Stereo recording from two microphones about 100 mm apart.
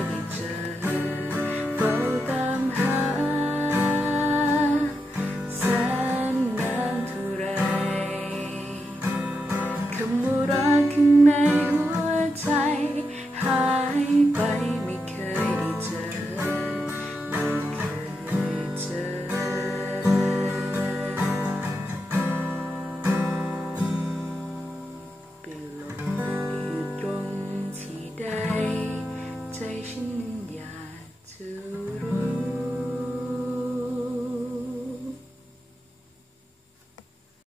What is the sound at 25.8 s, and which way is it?
Guitar, 15° right (ahead or behind).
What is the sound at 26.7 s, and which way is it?
Music, 5° right (ahead or behind).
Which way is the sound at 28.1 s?
15° left (ahead or behind).